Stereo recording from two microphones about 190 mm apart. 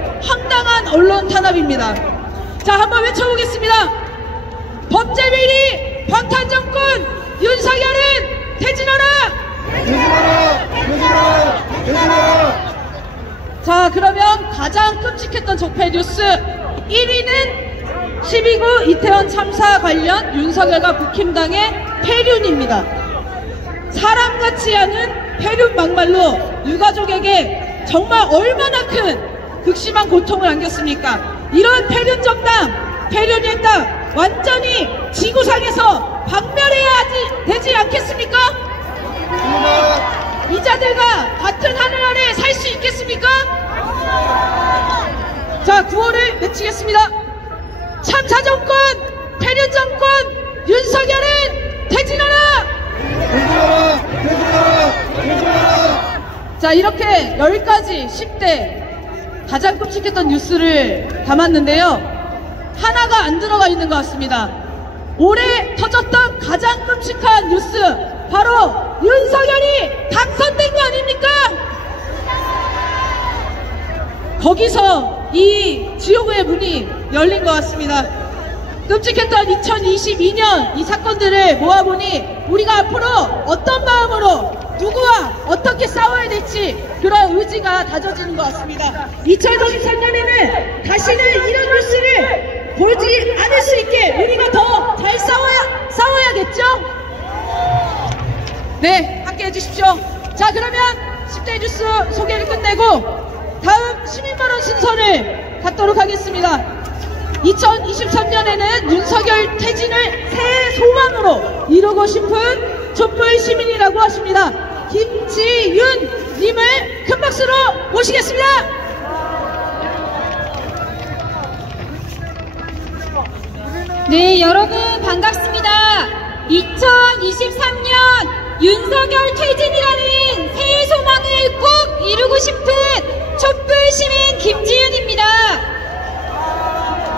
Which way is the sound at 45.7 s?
Centre (ahead or behind).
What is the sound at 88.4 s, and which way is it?
A man's voice, 35° right (ahead or behind).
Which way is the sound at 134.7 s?
5° left (ahead or behind).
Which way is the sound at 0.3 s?
Centre (ahead or behind).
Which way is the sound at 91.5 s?
45° right (ahead or behind).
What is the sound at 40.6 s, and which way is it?
Speech, centre (ahead or behind).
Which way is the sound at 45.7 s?
Centre (ahead or behind).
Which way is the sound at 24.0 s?
Centre (ahead or behind).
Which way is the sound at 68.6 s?
Centre (ahead or behind).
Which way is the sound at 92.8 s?
45° right (ahead or behind).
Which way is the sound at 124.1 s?
5° left (ahead or behind).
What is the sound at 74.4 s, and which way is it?
A woman's voice, 5° left (ahead or behind).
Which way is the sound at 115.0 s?
Centre (ahead or behind).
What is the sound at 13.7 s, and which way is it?
A man's voice, 5° left (ahead or behind).